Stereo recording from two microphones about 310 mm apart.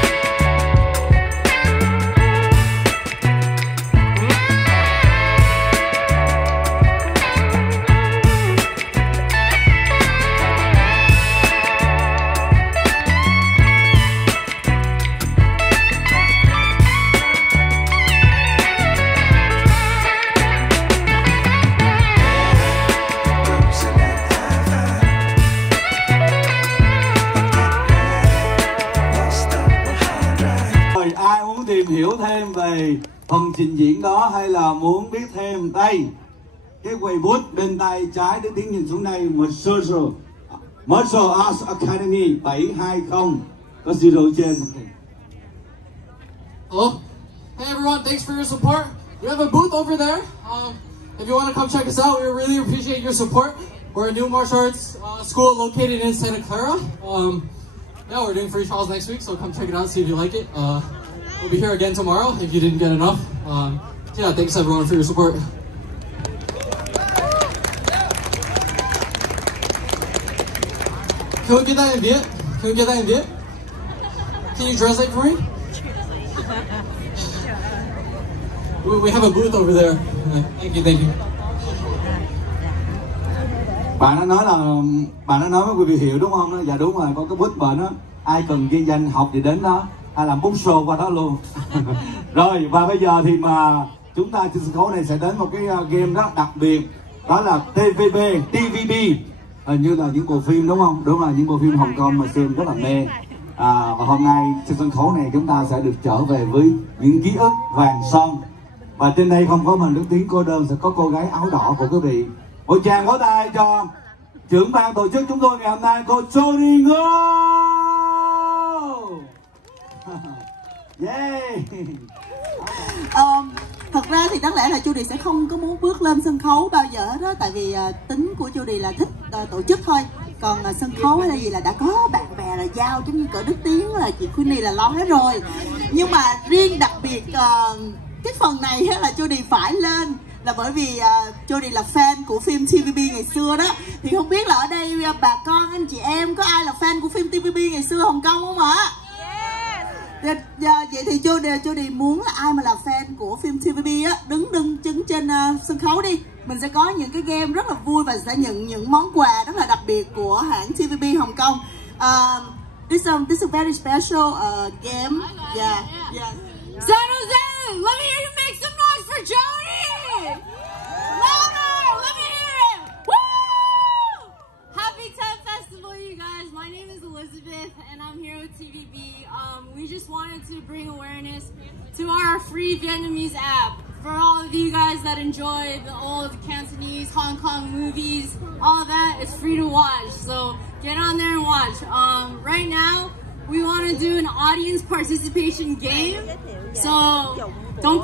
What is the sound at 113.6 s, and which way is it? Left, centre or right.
A woman's voice, centre.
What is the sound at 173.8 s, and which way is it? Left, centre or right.
Music, centre.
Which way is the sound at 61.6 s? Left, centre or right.
Centre.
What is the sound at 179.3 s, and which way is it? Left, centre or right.
A woman's voice, centre.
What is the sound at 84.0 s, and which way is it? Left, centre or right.
A woman's voice, centre.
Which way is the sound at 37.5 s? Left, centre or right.
Centre.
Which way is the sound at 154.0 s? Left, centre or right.
Centre.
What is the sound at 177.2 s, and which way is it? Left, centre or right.
A woman's voice, centre.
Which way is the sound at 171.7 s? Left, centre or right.
Centre.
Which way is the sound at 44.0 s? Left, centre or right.
Centre.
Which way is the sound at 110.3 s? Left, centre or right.
Centre.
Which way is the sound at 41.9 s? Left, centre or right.
Centre.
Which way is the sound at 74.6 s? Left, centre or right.
Centre.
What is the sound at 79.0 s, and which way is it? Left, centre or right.
A man's voice, centre.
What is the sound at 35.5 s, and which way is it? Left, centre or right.
Speech, centre.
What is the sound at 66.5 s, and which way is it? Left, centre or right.
Run, centre.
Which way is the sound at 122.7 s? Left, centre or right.
Centre.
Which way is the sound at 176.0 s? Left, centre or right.
Centre.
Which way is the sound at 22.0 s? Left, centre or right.
Centre.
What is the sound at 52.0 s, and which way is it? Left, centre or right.
A man's voice, centre.